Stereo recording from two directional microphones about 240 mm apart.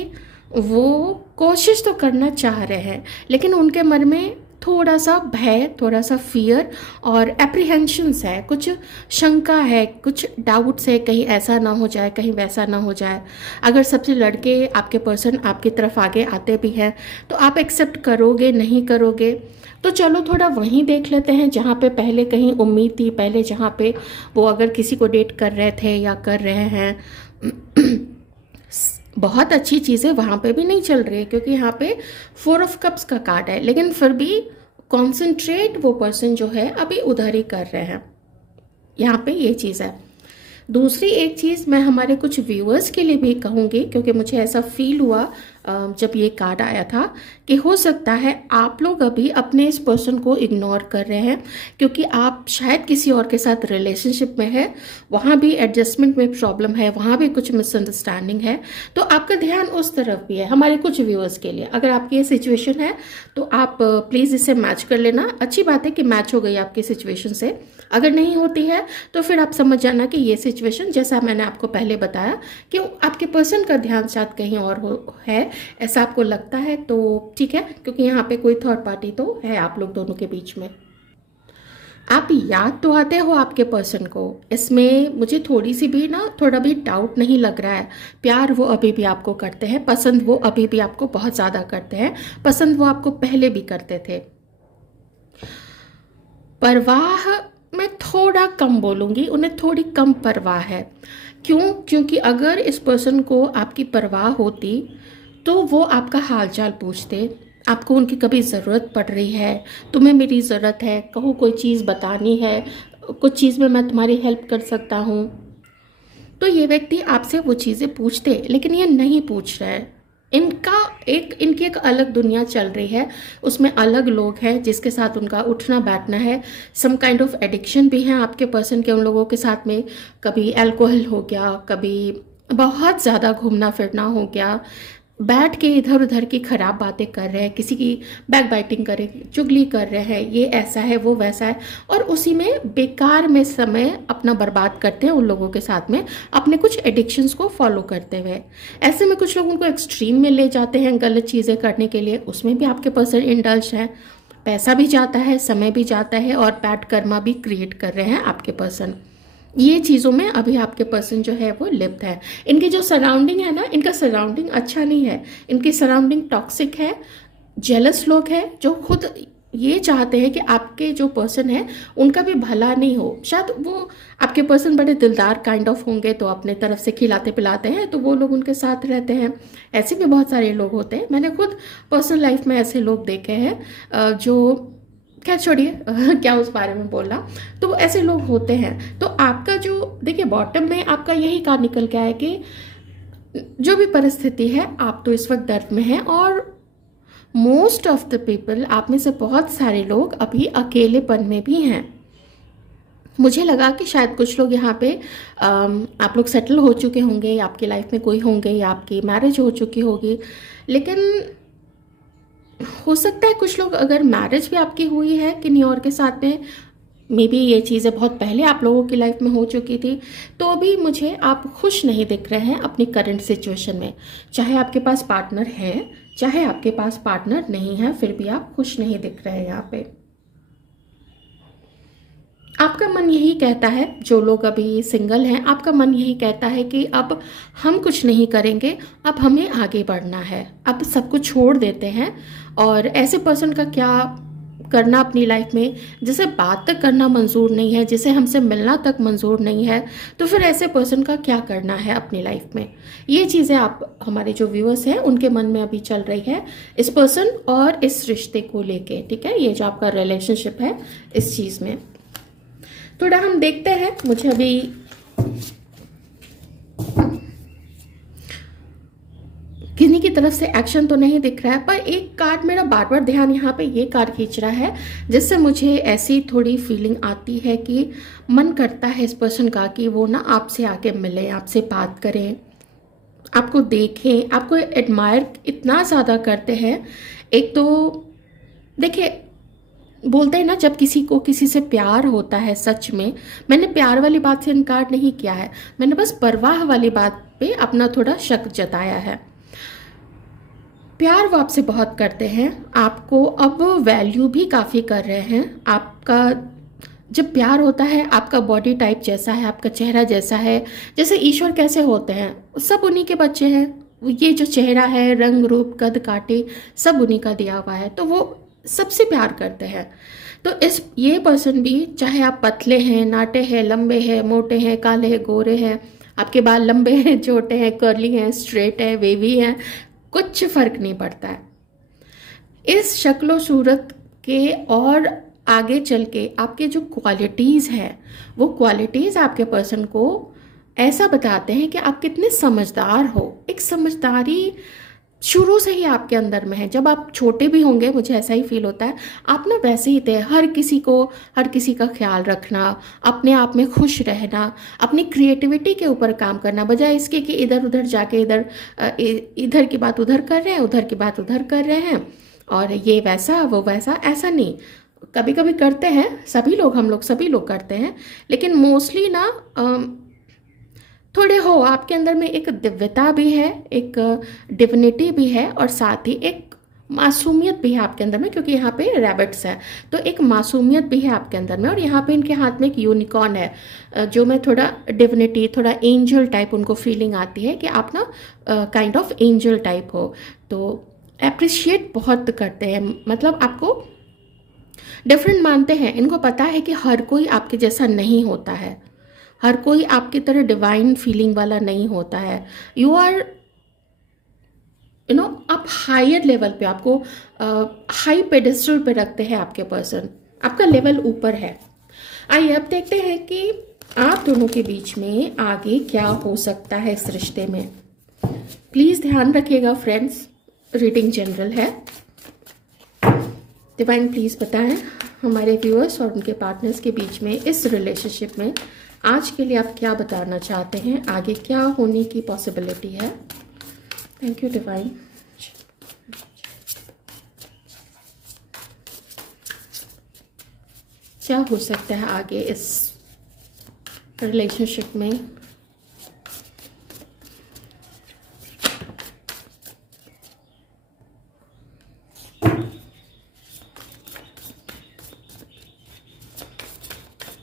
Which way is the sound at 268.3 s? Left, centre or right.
Right.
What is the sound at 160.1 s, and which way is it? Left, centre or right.
A woman's voice, right.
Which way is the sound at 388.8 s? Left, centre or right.
Right.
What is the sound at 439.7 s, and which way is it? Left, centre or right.
Shuffling cards, centre.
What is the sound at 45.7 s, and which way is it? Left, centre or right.
A woman's voice, right.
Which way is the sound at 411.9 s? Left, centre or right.
Right.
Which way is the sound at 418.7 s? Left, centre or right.
Right.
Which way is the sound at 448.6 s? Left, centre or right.
Centre.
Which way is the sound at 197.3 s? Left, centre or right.
Right.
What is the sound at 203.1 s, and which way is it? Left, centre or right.
A woman's voice, right.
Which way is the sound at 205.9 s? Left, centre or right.
Right.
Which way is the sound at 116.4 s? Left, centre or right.
Right.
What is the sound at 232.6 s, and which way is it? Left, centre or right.
A woman's voice, right.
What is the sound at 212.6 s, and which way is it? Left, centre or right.
A woman's voice, right.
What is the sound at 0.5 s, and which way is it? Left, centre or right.
A woman's voice, right.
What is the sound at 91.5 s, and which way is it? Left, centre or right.
A woman's voice, right.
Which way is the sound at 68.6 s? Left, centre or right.
Right.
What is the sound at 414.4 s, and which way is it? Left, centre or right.
Speech, centre.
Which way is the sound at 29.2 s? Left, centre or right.
Right.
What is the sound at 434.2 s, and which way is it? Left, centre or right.
A woman's voice, right.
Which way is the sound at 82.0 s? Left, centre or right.
Right.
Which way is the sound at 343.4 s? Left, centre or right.
Right.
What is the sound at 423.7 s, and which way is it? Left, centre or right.
A woman's voice, right.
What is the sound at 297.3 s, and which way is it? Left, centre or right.
A woman's voice, right.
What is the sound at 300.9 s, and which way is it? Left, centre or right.
A woman's voice, right.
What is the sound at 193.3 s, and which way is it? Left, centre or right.
A woman's voice, right.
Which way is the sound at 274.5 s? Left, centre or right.
Right.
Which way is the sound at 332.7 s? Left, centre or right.
Right.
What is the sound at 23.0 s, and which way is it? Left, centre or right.
A woman's voice, right.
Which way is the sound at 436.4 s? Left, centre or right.
Centre.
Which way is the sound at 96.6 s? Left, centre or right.
Right.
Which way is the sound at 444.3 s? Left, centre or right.
Right.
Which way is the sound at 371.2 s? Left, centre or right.
Right.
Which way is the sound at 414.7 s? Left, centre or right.
Right.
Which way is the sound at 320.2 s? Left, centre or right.
Right.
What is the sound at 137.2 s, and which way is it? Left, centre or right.
A woman's voice, right.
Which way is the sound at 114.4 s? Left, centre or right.
Right.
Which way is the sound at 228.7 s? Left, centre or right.
Right.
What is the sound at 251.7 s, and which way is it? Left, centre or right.
A woman's voice, right.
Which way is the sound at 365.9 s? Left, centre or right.
Right.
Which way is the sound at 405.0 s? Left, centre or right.
Right.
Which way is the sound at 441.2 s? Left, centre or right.
Right.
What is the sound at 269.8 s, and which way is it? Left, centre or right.
A woman's voice, right.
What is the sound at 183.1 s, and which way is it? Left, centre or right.
A woman's voice, right.